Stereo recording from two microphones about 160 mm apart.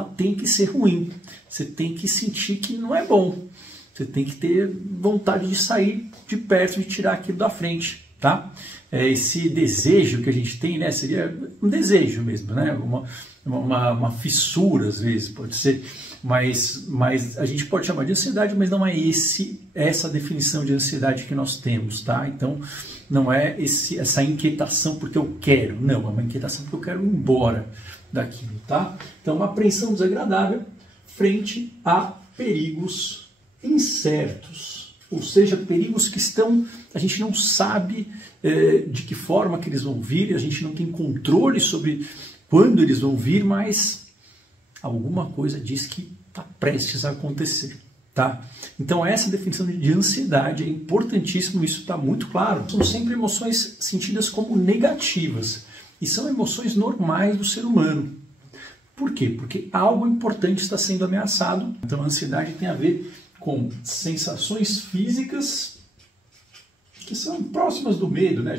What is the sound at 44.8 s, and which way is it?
A man's voice, 15° right (ahead or behind).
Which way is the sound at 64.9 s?
5° right (ahead or behind).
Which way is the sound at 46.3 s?
10° right (ahead or behind).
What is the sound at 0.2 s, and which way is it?
Speech, 15° right (ahead or behind).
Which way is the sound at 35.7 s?
20° right (ahead or behind).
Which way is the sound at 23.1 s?
10° right (ahead or behind).